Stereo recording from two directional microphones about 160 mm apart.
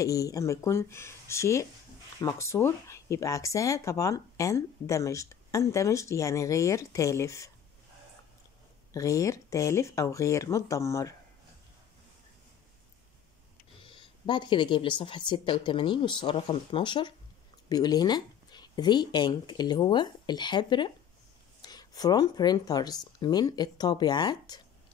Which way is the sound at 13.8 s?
30° left (ahead or behind).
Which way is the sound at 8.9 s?
20° left (ahead or behind).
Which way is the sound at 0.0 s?
20° left (ahead or behind).